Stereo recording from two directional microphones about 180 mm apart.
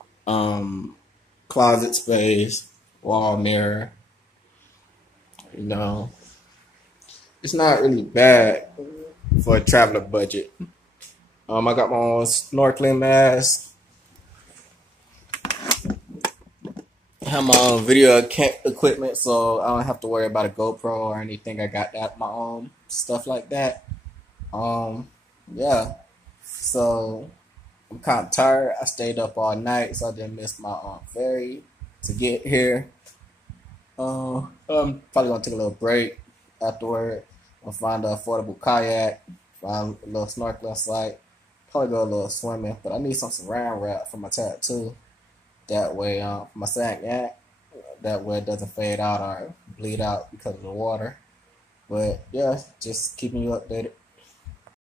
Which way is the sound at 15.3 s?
25° left (ahead or behind).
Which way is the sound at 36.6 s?
15° left (ahead or behind).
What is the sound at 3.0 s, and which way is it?
Speech, 25° left (ahead or behind).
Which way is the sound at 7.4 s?
25° left (ahead or behind).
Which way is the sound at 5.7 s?
15° left (ahead or behind).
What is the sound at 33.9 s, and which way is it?
Speech, 15° left (ahead or behind).